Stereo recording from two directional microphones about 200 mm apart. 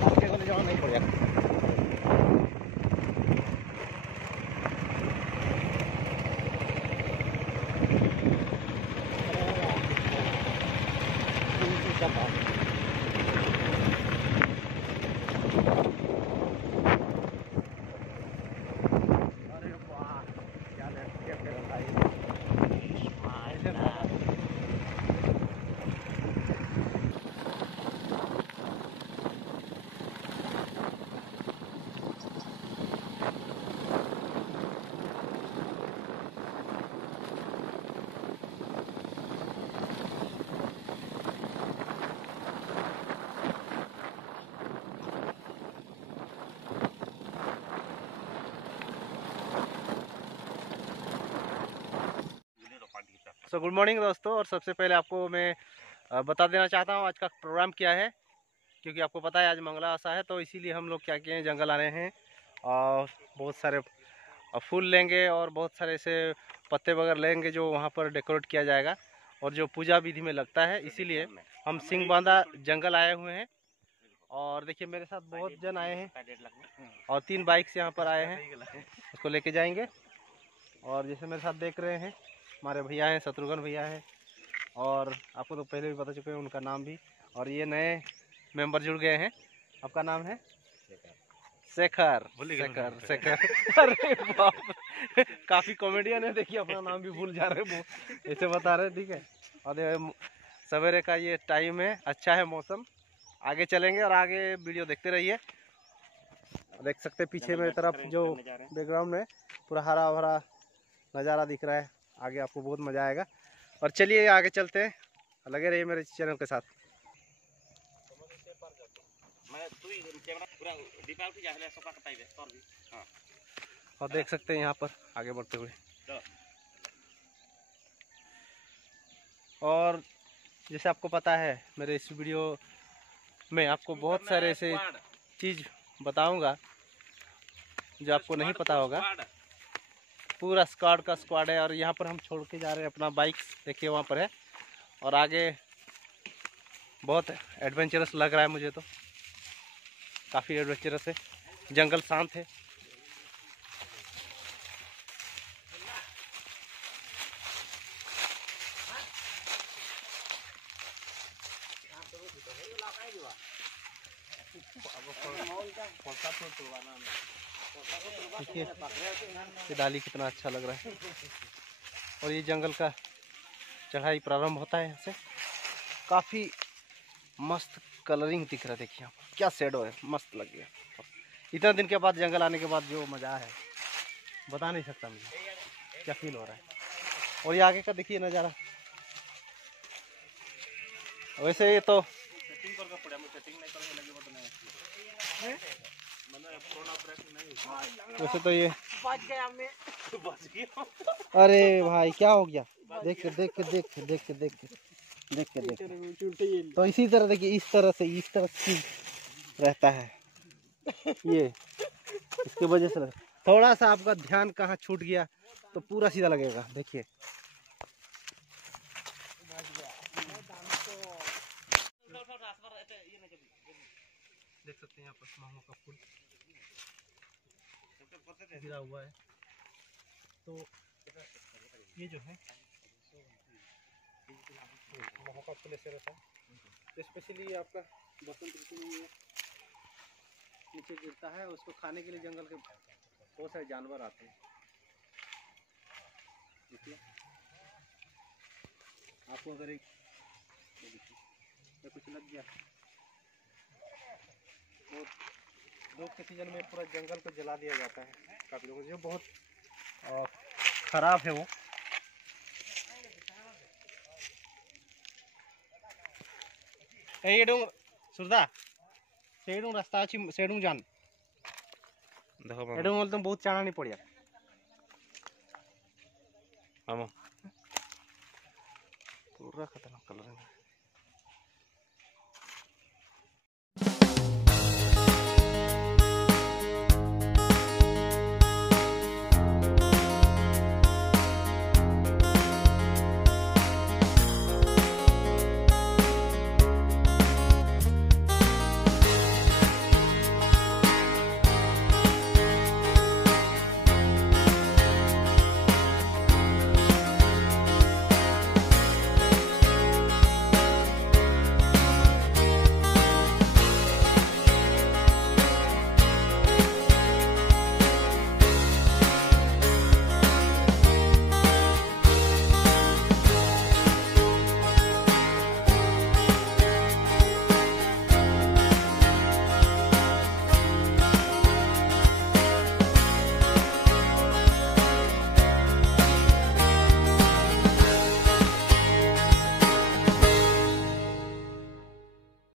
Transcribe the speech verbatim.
जमा नहीं पड़ेगा। सो गुड मॉर्निंग दोस्तों, और सबसे पहले आपको मैं बता देना चाहता हूँ आज का प्रोग्राम क्या है, क्योंकि आपको पता है आज मंगला आशा है, तो इसीलिए हम लोग क्या किए हैं, जंगल आ रहे हैं और बहुत सारे फूल लेंगे और बहुत सारे ऐसे पत्ते वगैरह लेंगे जो वहाँ पर डेकोरेट किया जाएगा और जो पूजा विधि में लगता है। इसीलिए हम सिंह बांधा जंगल आए हुए हैं। और देखिए मेरे साथ बहुत जन आए हैं और तीन बाइक से यहाँ पर आए हैं, उसको लेके जाएंगे। और जैसे मेरे साथ देख रहे हैं हमारे भैया हैं, शत्रुघ्न भैया हैं, और आपको तो पहले भी बता चुके हैं उनका नाम भी। और ये नए मेंबर जुड़ गए हैं, आपका नाम है शेखर। शेखर शेखर अरे बाप, काफ़ी कॉमेडियन है, देखिए अपना नाम भी भूल जा रहे हैं, ऐसे बता रहे, ठीक है। और सवेरे का ये टाइम है, अच्छा है मौसम। आगे चलेंगे और आगे वीडियो देखते रहिए। देख सकते पीछे मेरी तरफ जो बैकग्राउंड में पूरा हरा भरा नज़ारा दिख रहा है, आगे आपको बहुत मज़ा आएगा। और चलिए आगे चलते हैं, लगे रहिए मेरे चैनल के साथ। और देख सकते हैं यहाँ पर आगे बढ़ते हुए। और जैसे आपको पता है मेरे इस वीडियो में आपको बहुत सारे ऐसे चीज़ बताऊंगा जो आपको नहीं पता होगा। पूरा स्क्वाड का स्क्वाड है और यहाँ पर हम छोड़ के जा रहे हैं अपना बाइक, देखिए वहाँ पर है। और आगे बहुत एडवेंचरस लग रहा है मुझे, तो काफ़ी एडवेंचरस है। जंगल शांत है। देखिए ये डाली कितना अच्छा लग रहा है। और ये जंगल का चढ़ाई प्रारंभ होता है यहाँ से, काफ़ी मस्त कलरिंग दिख रहा है, देखिए क्या शेडो है, मस्त लग गया। इतना दिन के बाद जंगल आने के बाद जो मज़ा है बता नहीं सकता मुझे क्या फील हो रहा है। और ये आगे का देखिए नज़ारा। वैसे ये तो वैसे तो ये अरे भाई क्या हो गया, देख के देख के देख के देख के देख के देख के देख तो इसी तरह देखिए, इस तरह से इस तरह से रहता है ये, इसकी वजह से थोड़ा सा आपका ध्यान कहाँ छूट गया तो पूरा सीधा लगेगा। देखिए देख सकते हैं यहाँ पर मांगो का फूल गिरा हुआ है। तो ये जो है मांगो का फूल ऐसे रहता है, स्पेशली आपका बसंत ऋतु में नीचे गिरता है। उसको खाने के लिए जंगल के बहुत सारे जानवर आते हैं। देखिए आपको अगर एक कुछ लग गया तो लोग के सीजन में पूरा जंगल को जला दिया जाता है काफ़ी लोगों, जो बहुत ख़राब है वो। सेडुंग सुरदा सेडुंग रास्ता अच्छी सेडुंग जान देखो एडुंग बोलते बहुत चाणा नहीं पड़िया हम पूरा खतरनाक कलर है।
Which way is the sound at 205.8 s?
40° right (ahead or behind).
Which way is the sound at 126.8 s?
15° right (ahead or behind).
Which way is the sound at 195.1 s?
Centre (ahead or behind).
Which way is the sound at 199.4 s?
Centre (ahead or behind).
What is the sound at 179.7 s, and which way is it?
Speech, 15° right (ahead or behind).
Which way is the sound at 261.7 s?
5° right (ahead or behind).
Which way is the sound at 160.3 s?
25° right (ahead or behind).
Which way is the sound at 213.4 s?
50° right (ahead or behind).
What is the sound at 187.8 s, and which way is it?
Speech, 30° right (ahead or behind).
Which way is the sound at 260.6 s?
5° left (ahead or behind).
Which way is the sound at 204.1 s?
40° right (ahead or behind).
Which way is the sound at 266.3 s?
25° left (ahead or behind).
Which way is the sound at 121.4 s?
20° left (ahead or behind).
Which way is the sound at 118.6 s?
15° left (ahead or behind).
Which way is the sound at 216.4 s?
20° right (ahead or behind).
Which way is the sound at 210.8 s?
30° left (ahead or behind).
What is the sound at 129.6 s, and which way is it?
Speech, 10° right (ahead or behind).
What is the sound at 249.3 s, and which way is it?
Speech, 40° right (ahead or behind).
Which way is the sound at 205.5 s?
25° right (ahead or behind).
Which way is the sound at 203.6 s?
30° right (ahead or behind).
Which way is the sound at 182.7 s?
15° right (ahead or behind).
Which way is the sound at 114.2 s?
Centre (ahead or behind).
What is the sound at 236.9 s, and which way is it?
Speech, 30° right (ahead or behind).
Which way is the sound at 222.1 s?
35° left (ahead or behind).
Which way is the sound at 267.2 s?
40° left (ahead or behind).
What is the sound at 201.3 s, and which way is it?
Speech, 55° right (ahead or behind).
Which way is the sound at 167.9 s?
20° right (ahead or behind).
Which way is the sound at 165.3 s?
Centre (ahead or behind).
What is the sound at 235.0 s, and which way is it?
Speech, 15° right (ahead or behind).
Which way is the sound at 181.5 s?
5° right (ahead or behind).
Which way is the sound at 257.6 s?
10° left (ahead or behind).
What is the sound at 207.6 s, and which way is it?
Speech, 30° right (ahead or behind).